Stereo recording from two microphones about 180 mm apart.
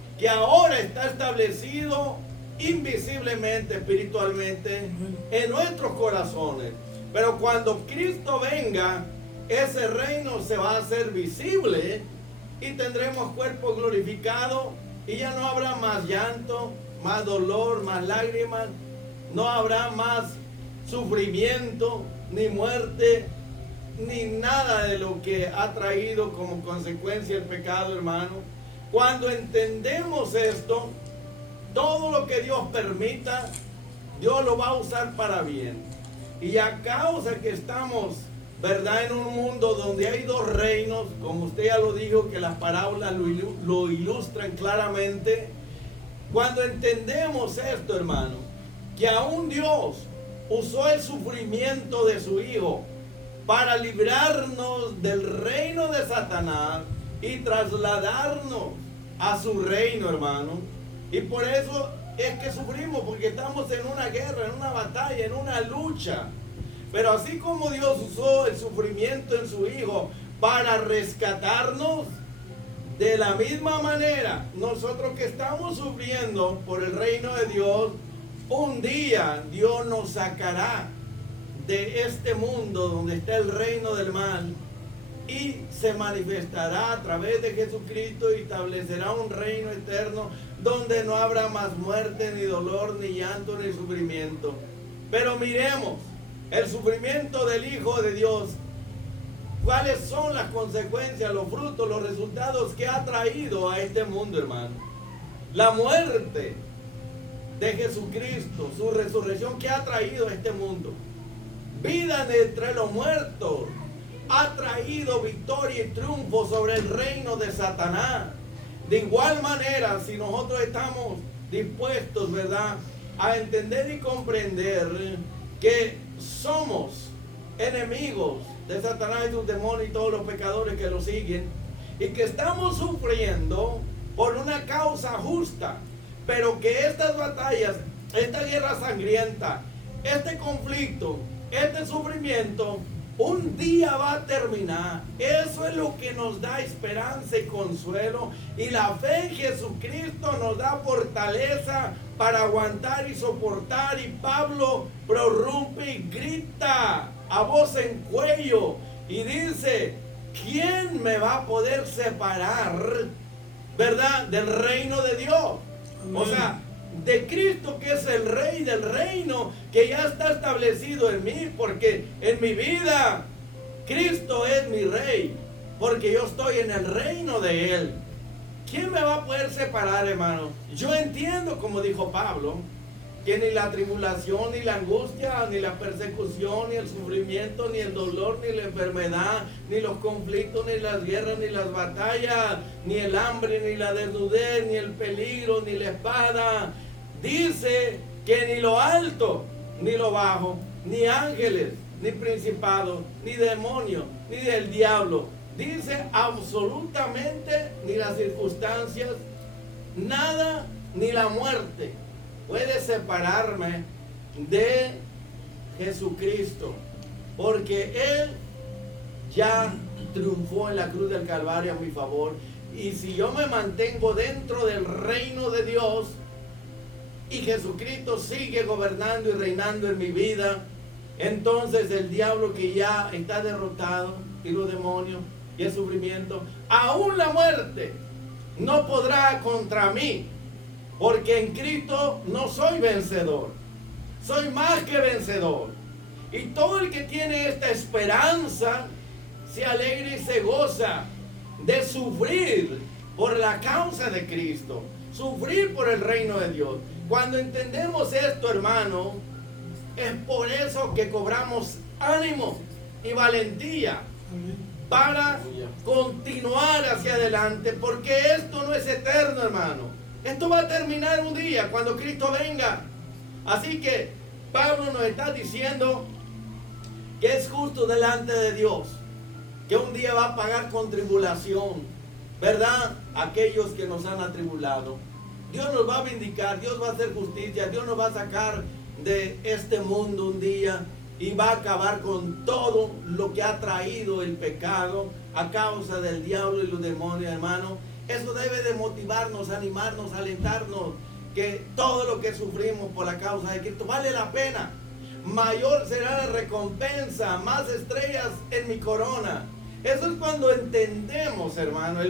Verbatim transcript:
que ahora está establecido invisiblemente, espiritualmente, en nuestros corazones. Pero cuando Cristo venga, ese reino se va a hacer visible y tendremos cuerpo glorificado y ya no habrá más llanto, más dolor, más lágrimas, no habrá más sufrimiento, ni muerte, ni nada de lo que ha traído como consecuencia el pecado, hermano. Cuando entendemos esto, todo lo que Dios permita, Dios lo va a usar para bien. Y a causa que estamos, ¿verdad?, en un mundo donde hay dos reinos, como usted ya lo dijo, que las parábolas lo, lo ilustran claramente. Cuando entendemos esto, hermano, que aún Dios usó el sufrimiento de su Hijo para librarnos del reino de Satanás y trasladarnos a su reino, hermano. Y por eso es que sufrimos, porque estamos en una guerra, en una batalla, en una lucha. Pero así como Dios usó el sufrimiento en su Hijo para rescatarnos, de la misma manera, nosotros que estamos sufriendo por el reino de Dios, un día Dios nos sacará de este mundo donde está el reino del mal y se manifestará a través de Jesucristo y establecerá un reino eterno donde no habrá más muerte, ni dolor, ni llanto, ni sufrimiento. Pero miremos el sufrimiento del Hijo de Dios. ¿Cuáles son las consecuencias, los frutos, los resultados que ha traído a este mundo, hermano? La muerte de Jesucristo, su resurrección que ha traído a este mundo. Vida de entre los muertos. Ha traído victoria y triunfo sobre el reino de Satanás. De igual manera, si nosotros estamos dispuestos, ¿verdad?, a entender y comprender que somos enemigos de Satanás y sus demonios y todos los pecadores que lo siguen, y que estamos sufriendo por una causa justa, pero que estas batallas, esta guerra sangrienta, este conflicto, este sufrimiento, un día va a terminar. Eso es lo que nos da esperanza y consuelo, y la fe en Jesucristo nos da fortaleza para aguantar y soportar. Y Pablo prorrumpe y grita a voz en cuello y dice: ¿quién me va a poder separar ¿verdad?, del reino de Dios. Amén. O sea, de Cristo, que es el rey del reino, que ya está establecido en mí, porque en mi vida Cristo es mi rey, porque yo estoy en el reino de Él. ¿Quién me va a poder separar, hermano? Yo entiendo, como dijo Pablo, que ni la tribulación, ni la angustia, ni la persecución, ni el sufrimiento, ni el dolor, ni la enfermedad, ni los conflictos, ni las guerras, ni las batallas, ni el hambre, ni la desnudez, ni el peligro, ni la espada. Dice que ni lo alto, ni lo bajo, ni ángeles, ni principados, ni demonios, ni del diablo. Dice absolutamente ni las circunstancias, nada, ni la muerte puede separarme de Jesucristo, porque Él ya triunfó en la cruz del Calvario a mi favor. Y si yo me mantengo dentro del reino de Dios y Jesucristo sigue gobernando y reinando en mi vida, entonces el diablo, que ya está derrotado, y los demonios y el sufrimiento, aún la muerte, no podrá contra mí. Porque en Cristo no soy vencedor, soy más que vencedor. Y todo el que tiene esta esperanza se alegra y se goza de sufrir por la causa de Cristo, sufrir por el reino de Dios. Cuando entendemos esto, hermano, es por eso que cobramos ánimo y valentía para continuar hacia adelante, porque esto no es eterno, hermano. Esto va a terminar un día cuando Cristo venga. Así que Pablo nos está diciendo que es justo delante de Dios, que un día va a pagar con tribulación, ¿verdad?, aquellos que nos han atribulado. Dios nos va a vindicar, Dios va a hacer justicia, Dios nos va a sacar de este mundo un día y va a acabar con todo lo que ha traído el pecado a causa del diablo y los demonios, hermano. Eso debe de motivarnos, animarnos, alentarnos, que todo lo que sufrimos por la causa de Cristo vale la pena. Mayor será la recompensa, más estrellas en mi corona. Eso es cuando entendemos, hermano, el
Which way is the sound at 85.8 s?
40° right (ahead or behind).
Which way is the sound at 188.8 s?
40° right (ahead or behind).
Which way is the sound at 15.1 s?
40° right (ahead or behind).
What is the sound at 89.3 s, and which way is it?
Speech, 40° right (ahead or behind).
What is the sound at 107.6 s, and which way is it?
Speech, 40° right (ahead or behind).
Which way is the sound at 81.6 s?
40° right (ahead or behind).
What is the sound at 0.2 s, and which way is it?
A man's voice, 40° right (ahead or behind).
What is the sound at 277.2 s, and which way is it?
A man's voice, 40° right (ahead or behind).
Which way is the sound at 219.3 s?
40° right (ahead or behind).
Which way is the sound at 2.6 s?
40° right (ahead or behind).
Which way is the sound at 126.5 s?
40° right (ahead or behind).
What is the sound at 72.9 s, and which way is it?
Speech, 40° right (ahead or behind).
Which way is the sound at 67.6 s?
40° right (ahead or behind).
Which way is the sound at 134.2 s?
40° right (ahead or behind).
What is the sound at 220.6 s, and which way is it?
A man's voice, 40° right (ahead or behind).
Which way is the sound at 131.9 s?
40° right (ahead or behind).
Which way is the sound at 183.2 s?
40° right (ahead or behind).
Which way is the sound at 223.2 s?
40° right (ahead or behind).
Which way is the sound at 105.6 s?
40° right (ahead or behind).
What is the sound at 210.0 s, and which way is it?
A man's voice, 40° right (ahead or behind).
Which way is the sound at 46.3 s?
40° right (ahead or behind).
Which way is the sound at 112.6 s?
40° right (ahead or behind).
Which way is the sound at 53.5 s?
40° right (ahead or behind).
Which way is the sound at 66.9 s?
40° right (ahead or behind).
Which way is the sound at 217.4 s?
40° right (ahead or behind).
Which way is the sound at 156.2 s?
40° right (ahead or behind).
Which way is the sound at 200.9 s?
40° right (ahead or behind).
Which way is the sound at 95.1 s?
40° right (ahead or behind).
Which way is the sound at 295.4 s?
40° right (ahead or behind).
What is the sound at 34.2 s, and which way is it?
A man's voice, 40° right (ahead or behind).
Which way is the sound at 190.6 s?
40° right (ahead or behind).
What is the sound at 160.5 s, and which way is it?
A woman's voice, 40° right (ahead or behind).